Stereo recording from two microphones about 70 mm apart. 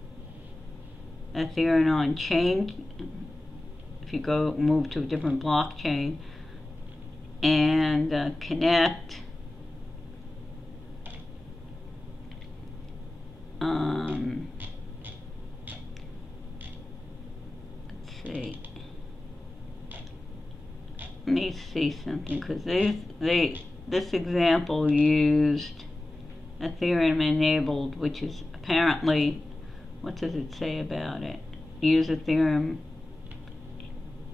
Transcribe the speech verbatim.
Ethereum on chain, if you go move to a different blockchain, and uh, connect. Um, let's see. Let me see something, because they they this example used Ethereum enabled, which is apparently, what does it say about it? Use Ethereum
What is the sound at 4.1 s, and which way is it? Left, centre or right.
Speech, centre.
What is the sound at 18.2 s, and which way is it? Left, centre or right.
Speech, right.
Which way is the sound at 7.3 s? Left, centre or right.
Centre.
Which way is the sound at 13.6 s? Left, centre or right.
Centre.